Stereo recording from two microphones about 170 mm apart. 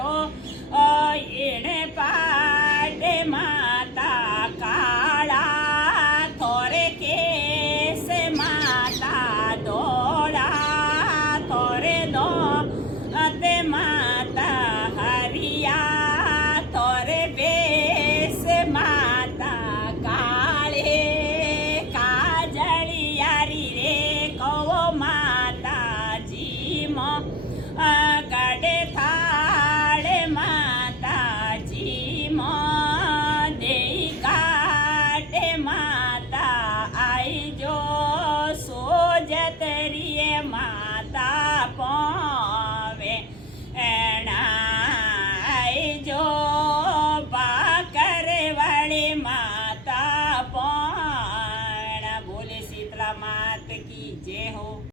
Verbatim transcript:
એને પાડે માતા કાળા થોરે કેસ માતા દોડા થોરે દો તે માતા હરિયા થોરે બેસ માતા કાળે કાજળિયારી રે કવો માતાજી મ કડે થાળે માતાજી મ દેઈ કાટે માતા આઈ જો સોજતરીએ માતા પવે એણાઈ જો ભાકરે વાળી માતા પણ બોલે શીતલા માત કી જય હો।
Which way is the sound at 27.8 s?
30° left (ahead or behind).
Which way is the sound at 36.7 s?
30° left (ahead or behind).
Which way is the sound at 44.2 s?
30° left (ahead or behind).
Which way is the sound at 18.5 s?
30° left (ahead or behind).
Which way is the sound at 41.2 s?
30° left (ahead or behind).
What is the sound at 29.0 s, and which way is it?
Yodeling, 30° left (ahead or behind).